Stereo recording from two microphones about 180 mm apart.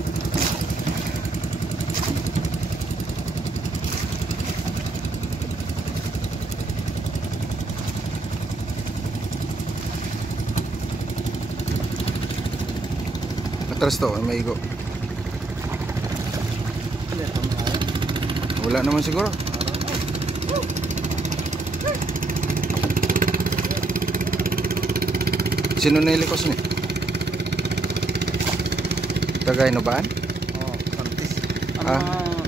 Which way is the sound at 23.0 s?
50° right (ahead or behind).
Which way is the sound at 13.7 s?
Centre (ahead or behind).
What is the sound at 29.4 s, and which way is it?
Speech, centre (ahead or behind).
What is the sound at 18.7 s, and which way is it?
Speech, centre (ahead or behind).